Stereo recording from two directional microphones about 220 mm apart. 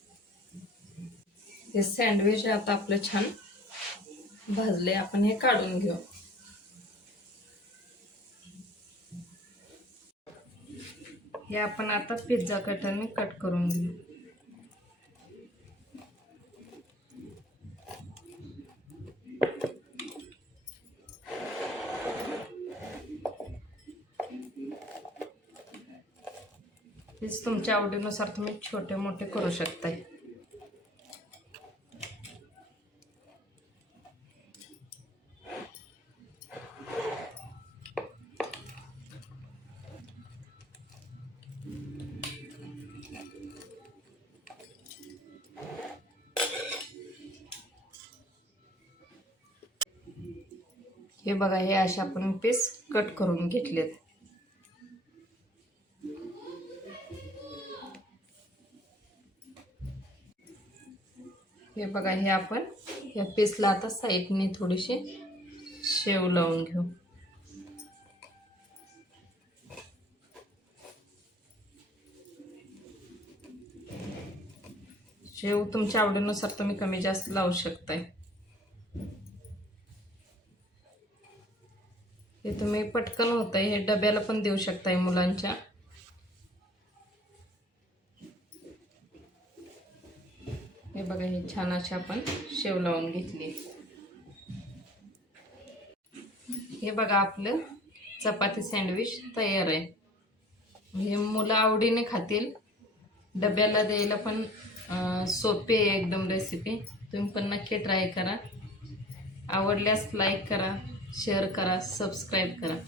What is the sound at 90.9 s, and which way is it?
Speech, 5° left (ahead or behind).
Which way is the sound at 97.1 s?
15° left (ahead or behind).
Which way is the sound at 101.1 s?
20° left (ahead or behind).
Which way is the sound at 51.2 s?
15° left (ahead or behind).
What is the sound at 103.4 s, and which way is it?
A woman's voice, 15° left (ahead or behind).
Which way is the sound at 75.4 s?
15° left (ahead or behind).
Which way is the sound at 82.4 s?
20° left (ahead or behind).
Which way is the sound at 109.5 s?
15° left (ahead or behind).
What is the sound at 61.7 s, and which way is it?
A woman's voice, 15° left (ahead or behind).